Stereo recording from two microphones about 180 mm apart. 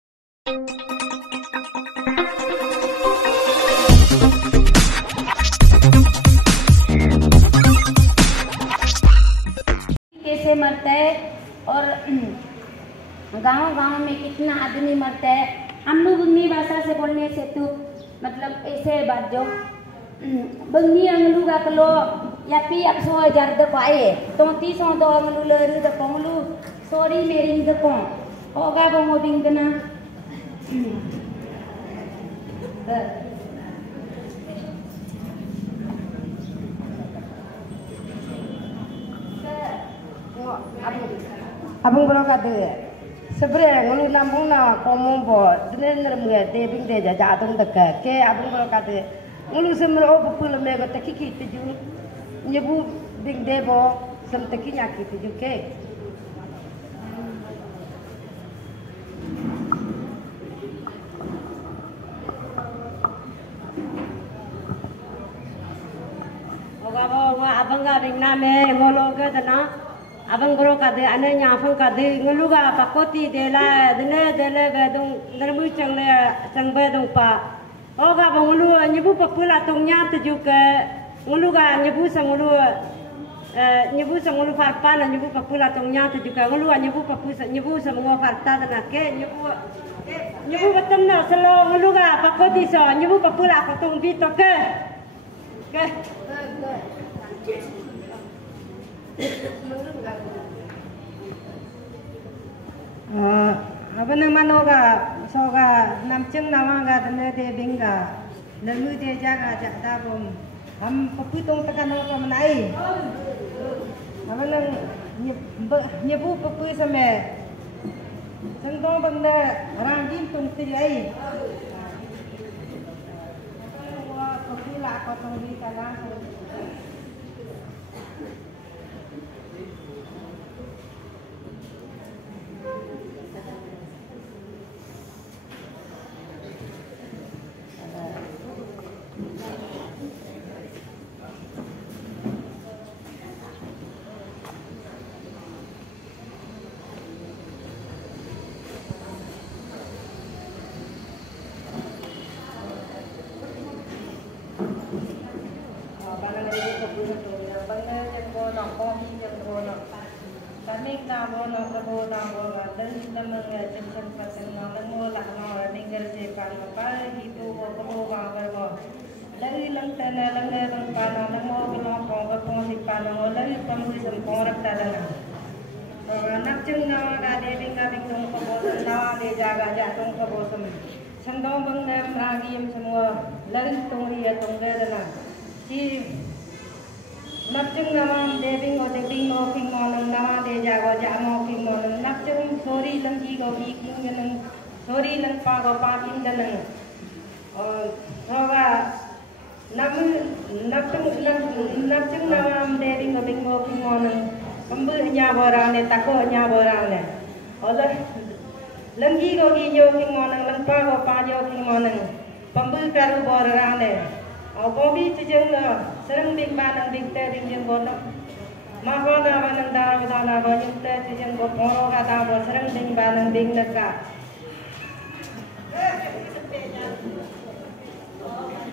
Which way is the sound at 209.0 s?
40° left (ahead or behind).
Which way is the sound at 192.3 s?
35° left (ahead or behind).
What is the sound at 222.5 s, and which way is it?
A woman's voice, 40° left (ahead or behind).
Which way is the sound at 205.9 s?
40° left (ahead or behind).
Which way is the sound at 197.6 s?
35° left (ahead or behind).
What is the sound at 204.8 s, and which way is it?
A woman's voice, 40° left (ahead or behind).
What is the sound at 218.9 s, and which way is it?
A woman's voice, 40° left (ahead or behind).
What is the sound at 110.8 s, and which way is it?
A woman's voice, 40° left (ahead or behind).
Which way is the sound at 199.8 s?
35° left (ahead or behind).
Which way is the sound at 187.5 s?
30° left (ahead or behind).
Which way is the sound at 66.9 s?
35° left (ahead or behind).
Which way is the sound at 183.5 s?
30° left (ahead or behind).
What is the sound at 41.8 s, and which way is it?
A woman's voice, 35° left (ahead or behind).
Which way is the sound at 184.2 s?
30° left (ahead or behind).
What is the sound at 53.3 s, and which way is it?
A woman's voice, 40° left (ahead or behind).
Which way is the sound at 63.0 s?
45° left (ahead or behind).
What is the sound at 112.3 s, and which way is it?
A woman's voice, 35° left (ahead or behind).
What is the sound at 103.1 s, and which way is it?
A man's voice, 50° left (ahead or behind).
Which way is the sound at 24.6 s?
35° left (ahead or behind).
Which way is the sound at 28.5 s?
35° left (ahead or behind).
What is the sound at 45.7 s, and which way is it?
A woman's voice, 40° left (ahead or behind).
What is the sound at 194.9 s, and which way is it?
A woman's voice, 35° left (ahead or behind).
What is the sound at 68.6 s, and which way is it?
A woman's voice, 45° left (ahead or behind).